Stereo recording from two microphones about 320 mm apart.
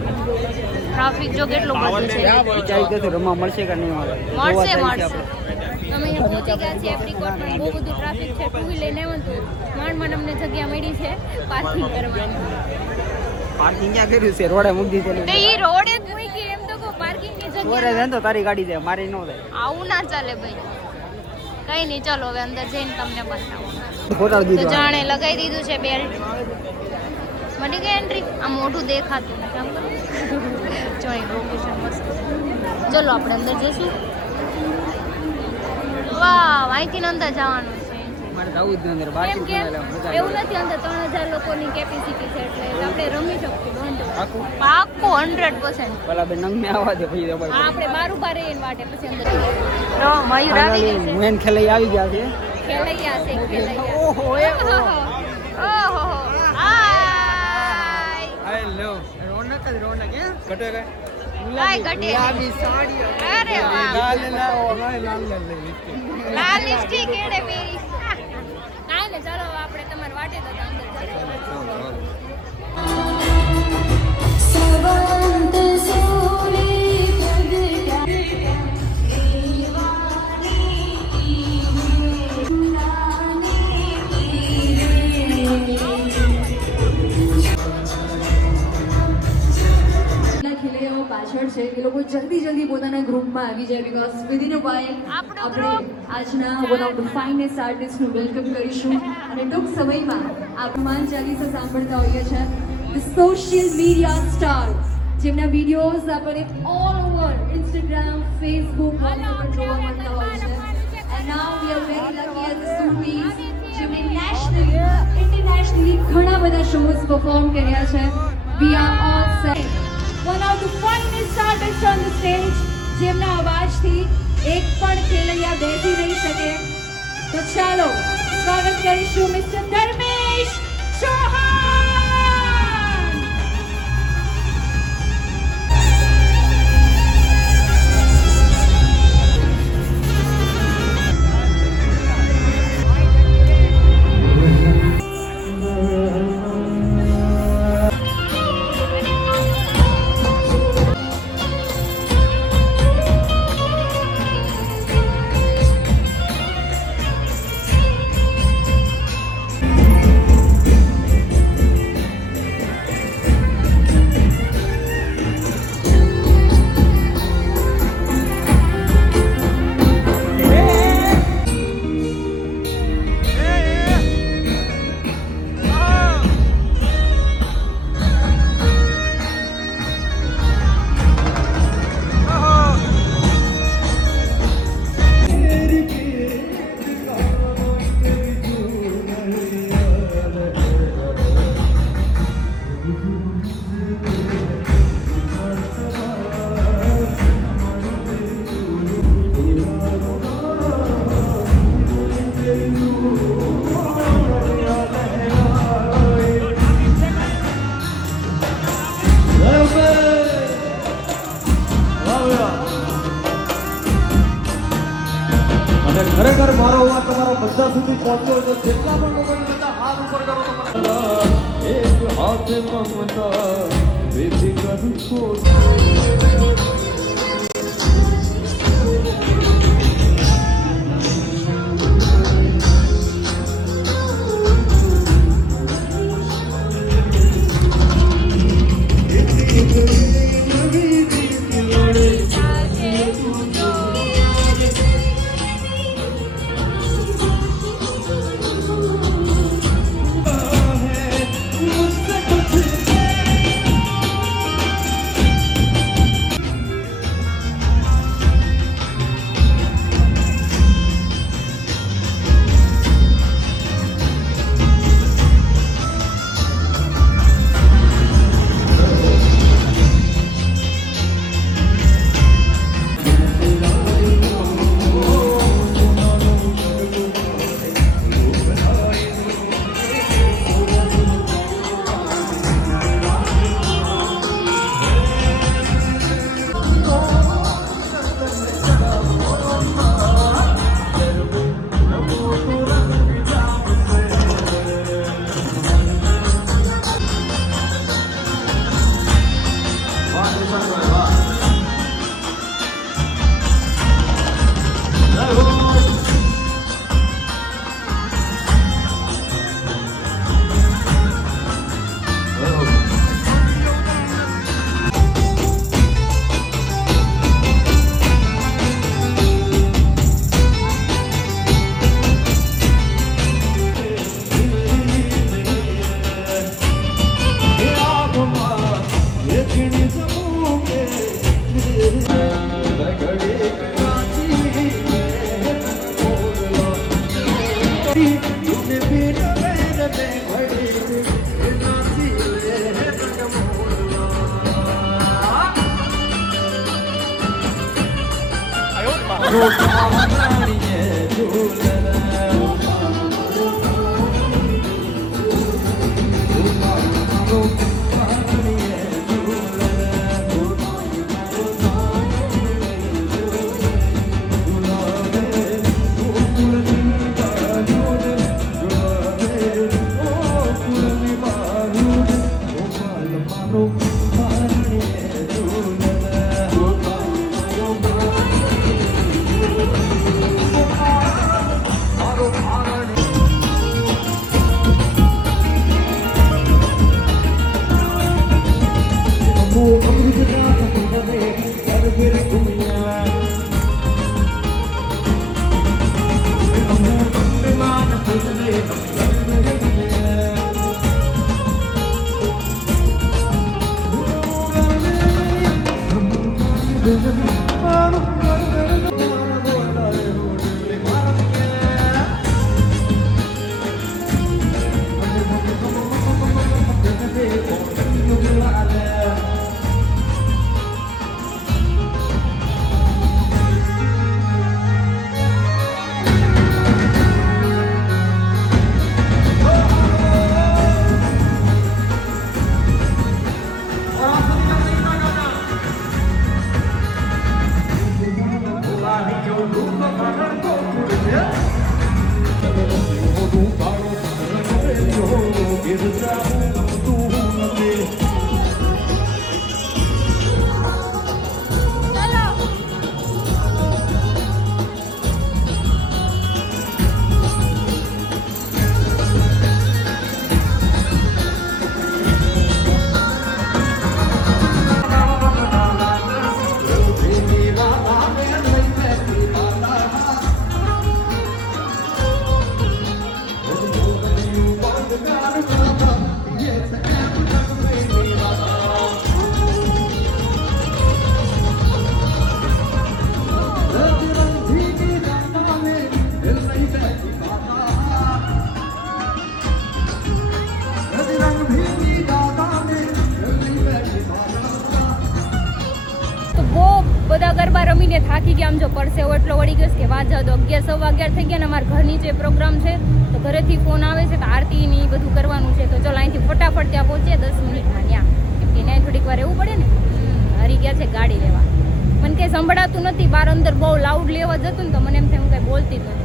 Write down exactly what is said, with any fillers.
traffic જો કેટલું બધું છે વિચારી કે રમવા મળશે કે નહીં મળે મળશે મળશે અમે અહીંયા પહોંચી ગયા છીએ એપ્રિકોટમાં બહુ બધું ટ્રાફિક છે ટુ વ્હીલર લેવું હતું માંડ માંડ અમને જગ્યા મળી છે પાર્કિંગ કરવાની પાર્કિંગ ક્યાં કર્યું છે રોડે મૂકી દીધેલું તે ઈ રોડે જ મૂકી એમ તો કો પાર્કિંગ ની જગ્યા ઓરે જન તો તારી ગાડી દે મારી ન દે આવું ના ચાલે ભાઈ કઈ નહીં ચાલો હવે અંદર જઈને તમને બતાવું તો જાણે લગાવી દીધું છે બેલ્ટ મળી ગઈ એન્ટ્રી આ મોઢું દેખાતું કામ કરો જોઈ લોકેશન મસ્ત ચલો આપણે અંદર જઈશું વાહ અહીંથી અંદર જવાનું છે મારે જવું જ અંદર બાકી એવું નથી અંદર ત્રણ હજાર લોકોની કેપેસિટી છે એટલે આપણે રમી શકીએ ડોન્ટ પાક્કું પાક્કું હંડ્રેડ પર્સન્ટ પેલા બે નંગ મે આવવા દે પછી આપણે બારું બારે એન માટે પછી અંદર રો મયુર આવી ગઈ છે મેન ખેલાઈ આવી ગયા છે ખેલૈયા છે ખેલૈયા ઓહો ઓહો ઓહો હેલો રોનક જ રોનક હે કટે ગઈ લાઈ કટે ગુલાબી સાડી અરે વાહ લાલ લાલ ઓ લાલ લાલ લાલ લિપસ્ટિક એડે મેરી કાઈ ને ચાલો આપણે તમાર વાટે તો અંદર સવંત સોલી પાછળ છે એ લોકો જલ્દી જલ્દી પોતાના ગ્રુપમાં આવી જાય બીકોઝ વિધિન અ વાઇલ આપણે આજના one of the finest આર્ટિસ્ટનું welcome કરીશું અને ટૂંક સમયમાં આપમાન ચાલીસા સાંભળતા હોઈએ છીએ ધ સોશિયલ મીડિયા સ્ટાર જેમના વિડીયોઝ આપણે ઓલ ઓવર ઇન્સ્ટાગ્રામ ફેસબુક પર જોવા મળતા હોય છે and now we are very lucky as the સુપીસ જેમણે નેશનલી ઇન્ટરનેશનલી ઘણા બધા શોઝ પરફોર્મ કર્યા છે we are all set one of the finest artists on the stage જેમના અવાજથી એક પણ ખેલૈયા બેસી નહીં શકે તો ચાલો સ્વાગત કરીશું મિસ્ટર ધર્મેશ ચૌહાણ ખરેખર મારો અવાજ તમારા બધા સુધી પહોંચ્યો છે જેટલા પણ લોકો બધા હાથ ઉપર કરો તો એક હાથે મમતા બેથી કરું છોડ થાકી ગયા આમ જો પરસેવો એટલો વળી ગયો કે વાત જાવ તો અગિયાર સવા અગિયાર થઈ ગયા ને અમારા ઘર નીચે પ્રોગ્રામ છે તો ઘરેથી ફોન આવે છે તો આરતી ની બધું કરવાનું છે તો ચલો અહીંથી ફટાફટ ત્યાં પહોંચીએ દસ મિનિટમાં ત્યાં કેમ કે ત્યાં થોડીક વાર રહેવું પડે ને હરી ગયા છે ગાડી લેવા મને કંઈ સંભળાતું નથી બહાર અંદર બહુ લાઉડ લેવા જતું ને તો મને એમ થાય હું કંઈ બોલતી જ નથી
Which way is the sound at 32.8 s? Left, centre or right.
Centre.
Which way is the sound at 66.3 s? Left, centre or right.
Centre.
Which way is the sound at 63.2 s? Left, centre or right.
Centre.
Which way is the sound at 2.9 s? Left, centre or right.
Centre.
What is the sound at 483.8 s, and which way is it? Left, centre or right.
Music, centre.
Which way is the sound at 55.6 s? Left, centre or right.
Centre.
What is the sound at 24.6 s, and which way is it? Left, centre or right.
Speech, centre.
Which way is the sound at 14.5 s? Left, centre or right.
Centre.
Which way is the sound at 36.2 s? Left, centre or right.
Centre.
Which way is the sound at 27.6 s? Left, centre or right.
Centre.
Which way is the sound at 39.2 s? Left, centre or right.
Centre.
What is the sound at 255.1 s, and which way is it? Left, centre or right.
Music, centre.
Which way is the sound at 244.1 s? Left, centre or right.
Right.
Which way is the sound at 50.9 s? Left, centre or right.
Centre.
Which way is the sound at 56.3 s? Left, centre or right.
Right.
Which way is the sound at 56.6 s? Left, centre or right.
Centre.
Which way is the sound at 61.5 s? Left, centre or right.
Centre.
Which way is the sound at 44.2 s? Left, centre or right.
Centre.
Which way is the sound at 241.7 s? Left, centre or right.
Centre.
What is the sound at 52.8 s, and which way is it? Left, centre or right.
Speech, centre.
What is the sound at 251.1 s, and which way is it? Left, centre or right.
Music, centre.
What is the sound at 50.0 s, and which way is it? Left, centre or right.
A woman's voice, centre.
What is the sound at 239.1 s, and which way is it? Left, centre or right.
Music, right.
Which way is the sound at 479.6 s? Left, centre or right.
Left.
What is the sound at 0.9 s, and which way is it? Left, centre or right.
Speech, centre.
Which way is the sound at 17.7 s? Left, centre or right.
Centre.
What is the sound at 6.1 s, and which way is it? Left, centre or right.
Speech, centre.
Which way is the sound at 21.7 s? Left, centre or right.
Centre.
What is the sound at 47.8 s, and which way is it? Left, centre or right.
Speech, centre.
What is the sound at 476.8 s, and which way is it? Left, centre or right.
Music, centre.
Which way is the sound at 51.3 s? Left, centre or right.
Centre.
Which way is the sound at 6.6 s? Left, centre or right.
Centre.